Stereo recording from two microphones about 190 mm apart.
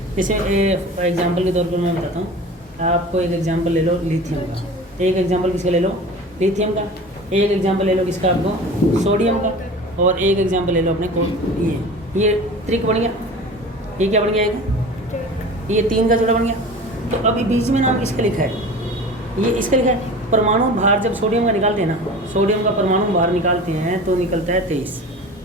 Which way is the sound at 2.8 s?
40° right (ahead or behind).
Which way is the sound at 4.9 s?
35° right (ahead or behind).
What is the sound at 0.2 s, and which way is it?
Speech, 40° right (ahead or behind).